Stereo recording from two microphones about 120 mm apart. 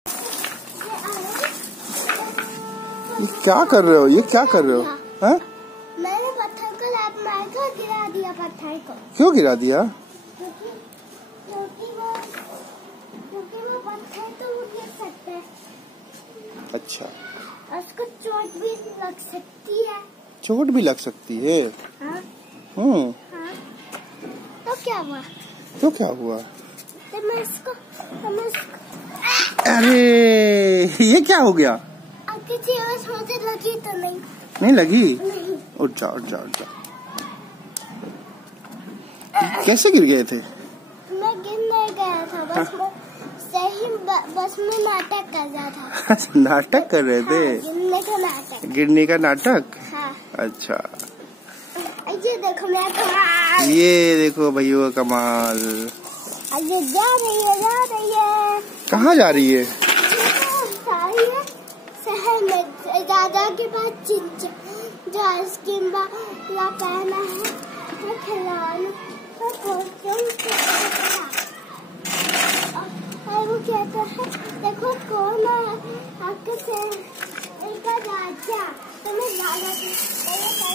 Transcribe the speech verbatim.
ये क्या कर रहे हो? ये क्या कर रहे हो? हैं? मैंने पत्थर को लात मार कर गिरा दिया पत्थर को। क्यों गिरा दिया? क्योंकि क्योंकि वो क्योंकि वो पत्थर तो गिर सकते हैं। अच्छा। उसको चोट भी लग सकती है। चोट भी लग सकती है? हाँ। हम्म। हाँ। तो क्या हुआ? तो क्या हुआ? तो मैं इसको, तो मैं इसको... अरे ये क्या हो गया? किसी मुझे लगी तो नहीं। नहीं लगी? नहीं। उठ जाओ उठ जाओ उठ जाओ। कैसे गिर गए थे? मैं गिर नहीं गया था, बस हाँ? सही बस में नाटक कर रहा था। नाटक कर रहे थे? हाँ, गिरने का नाटक। गिरने का नाटक? हाँ। अच्छा। ये देखो मेरा कमाल। ये देखो भैया कमाल। अरे जा रही है जा रही है। कहाँ जा रही है? शहर में दादा के पास चिंचा जो आइसक्रीम वाला पहना है तो खिलाने तो और वो कहता है देखो कौन है आपके से एक राजा तो मैं दादा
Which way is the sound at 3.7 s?
45° right (ahead or behind).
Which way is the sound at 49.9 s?
25° right (ahead or behind).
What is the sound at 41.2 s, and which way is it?
Children playing, 35° right (ahead or behind).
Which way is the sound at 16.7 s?
60° right (ahead or behind).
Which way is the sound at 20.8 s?
35° right (ahead or behind).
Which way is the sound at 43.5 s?
30° right (ahead or behind).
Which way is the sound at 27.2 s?
15° right (ahead or behind).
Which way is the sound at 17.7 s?
15° right (ahead or behind).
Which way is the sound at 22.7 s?
40° right (ahead or behind).